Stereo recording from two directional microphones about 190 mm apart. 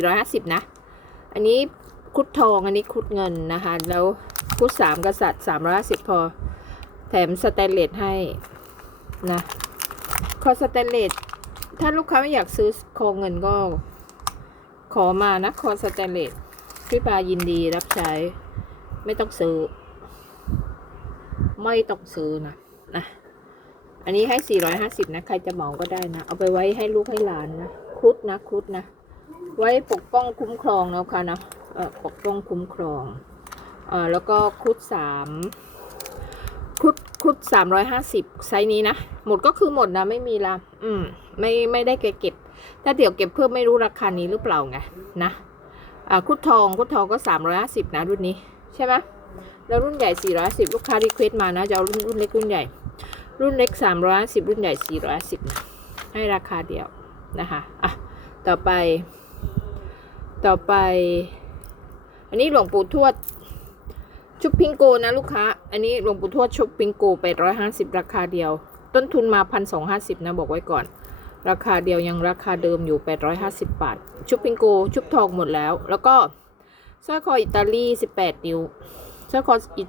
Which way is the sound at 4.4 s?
20° right (ahead or behind).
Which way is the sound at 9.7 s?
Centre (ahead or behind).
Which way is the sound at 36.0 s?
40° right (ahead or behind).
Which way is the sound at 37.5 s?
35° right (ahead or behind).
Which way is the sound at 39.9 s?
25° right (ahead or behind).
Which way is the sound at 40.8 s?
40° right (ahead or behind).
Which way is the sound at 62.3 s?
40° right (ahead or behind).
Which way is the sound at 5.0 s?
35° right (ahead or behind).